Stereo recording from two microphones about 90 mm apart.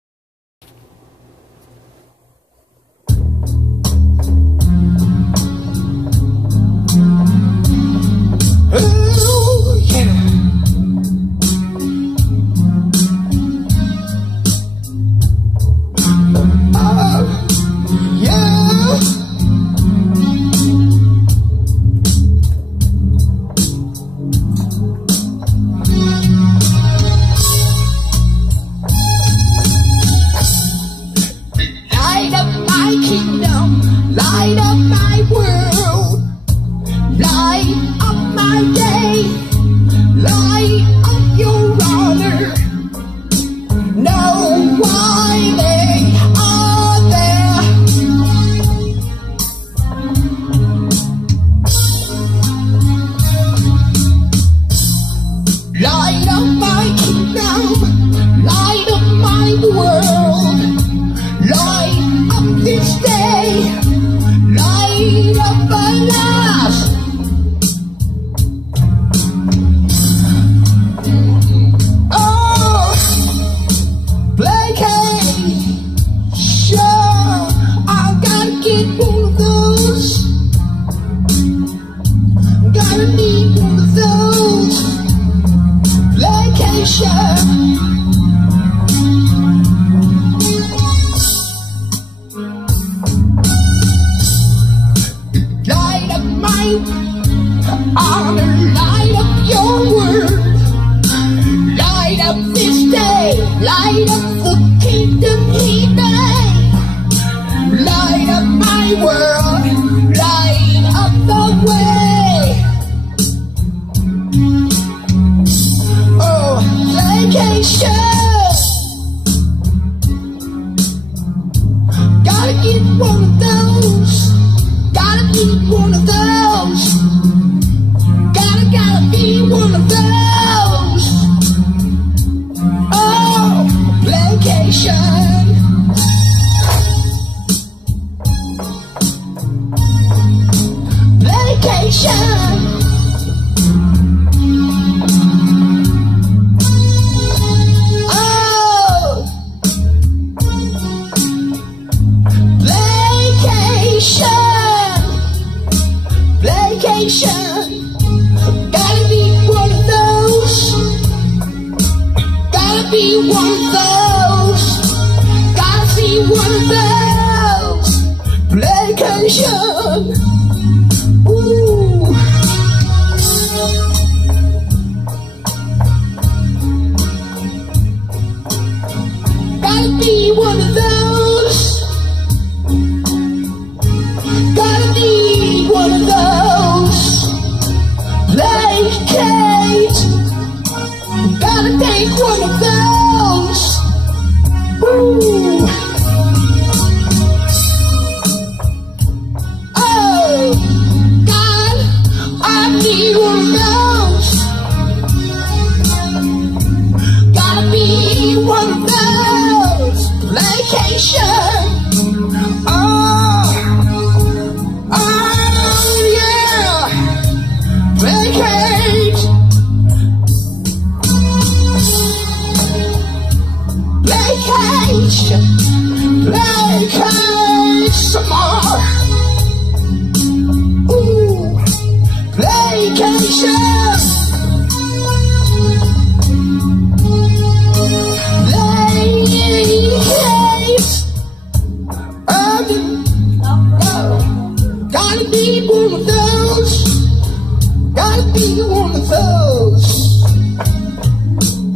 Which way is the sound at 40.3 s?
15° left (ahead or behind).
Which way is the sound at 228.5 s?
15° left (ahead or behind).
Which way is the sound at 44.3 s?
55° left (ahead or behind).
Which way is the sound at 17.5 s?
55° left (ahead or behind).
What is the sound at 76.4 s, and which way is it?
Music, 55° left (ahead or behind).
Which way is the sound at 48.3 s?
55° left (ahead or behind).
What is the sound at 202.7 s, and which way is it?
Music, 55° left (ahead or behind).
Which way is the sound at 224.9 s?
55° left (ahead or behind).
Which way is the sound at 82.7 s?
55° left (ahead or behind).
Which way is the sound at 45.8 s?
15° left (ahead or behind).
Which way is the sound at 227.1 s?
55° left (ahead or behind).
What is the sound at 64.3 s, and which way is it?
Music, 15° left (ahead or behind).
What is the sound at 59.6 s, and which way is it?
Music, 55° left (ahead or behind).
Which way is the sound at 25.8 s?
55° left (ahead or behind).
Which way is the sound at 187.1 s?
55° left (ahead or behind).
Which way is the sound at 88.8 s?
55° left (ahead or behind).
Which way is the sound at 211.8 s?
55° left (ahead or behind).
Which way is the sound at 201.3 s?
15° left (ahead or behind).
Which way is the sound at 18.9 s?
55° left (ahead or behind).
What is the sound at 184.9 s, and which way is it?
Music, 60° left (ahead or behind).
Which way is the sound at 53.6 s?
55° left (ahead or behind).